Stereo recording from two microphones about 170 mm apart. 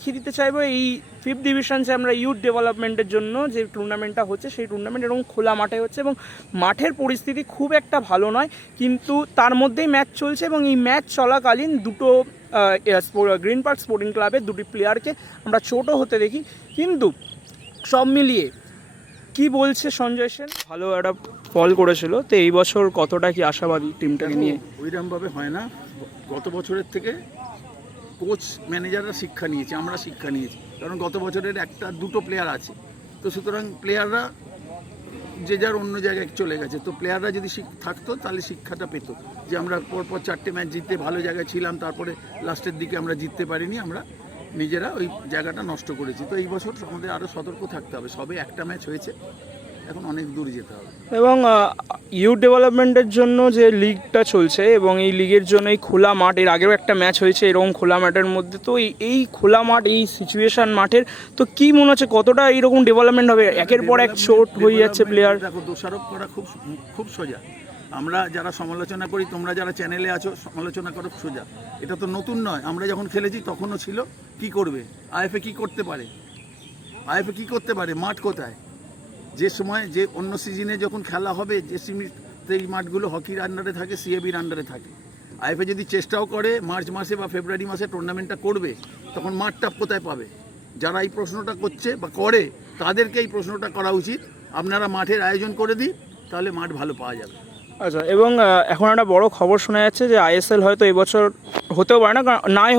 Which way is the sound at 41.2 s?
15° left (ahead or behind).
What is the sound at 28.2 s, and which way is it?
Speech, 15° left (ahead or behind).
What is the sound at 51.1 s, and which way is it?
Speech, 5° left (ahead or behind).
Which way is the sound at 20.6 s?
5° left (ahead or behind).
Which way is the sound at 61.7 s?
15° left (ahead or behind).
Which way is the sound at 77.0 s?
15° left (ahead or behind).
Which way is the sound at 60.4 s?
10° left (ahead or behind).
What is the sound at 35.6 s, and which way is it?
Speech, 10° left (ahead or behind).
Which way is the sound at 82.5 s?
20° left (ahead or behind).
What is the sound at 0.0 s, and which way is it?
Speech, 15° left (ahead or behind).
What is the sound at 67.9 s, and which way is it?
A man's voice, 15° left (ahead or behind).